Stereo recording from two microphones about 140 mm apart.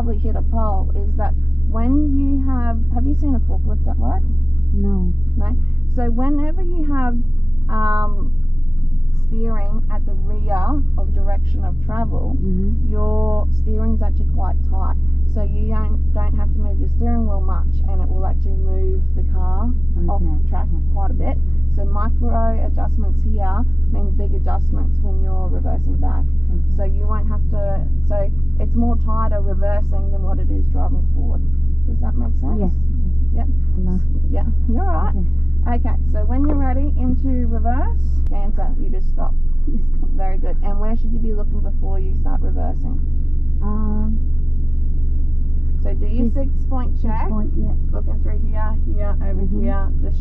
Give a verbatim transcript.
Probably hit a pole is that when you have, have you seen a forklift at work? No. No? So whenever you have um, steering at the rear of direction of travel, mm-hmm. your steering's actually quite tight. So you don't, don't have to move your steering wheel much, and it will actually move the car okay. off the track quite a bit. So micro adjustments here mean big adjustments when you're reversing back. Okay. So you won't have to, so it's more tighter reversing than what it is driving forward. Does that make sense? Yes. Yep. Yeah, you're right. Okay. Okay, so when you're ready into reverse, answer, you just stop. Very good. And where should you be looking before you start reversing? Um. So do your six point check. Six point, yeah. Looking through here, here, over mm-hmm. here. The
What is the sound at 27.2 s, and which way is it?
Vehicle, 10° right (ahead or behind).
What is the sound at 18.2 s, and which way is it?
Vehicle, 10° right (ahead or behind).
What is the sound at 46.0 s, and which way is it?
A woman's voice, 5° right (ahead or behind).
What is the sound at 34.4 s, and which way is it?
A woman's voice, 20° right (ahead or behind).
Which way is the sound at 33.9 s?
Centre (ahead or behind).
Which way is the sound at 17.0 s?
15° right (ahead or behind).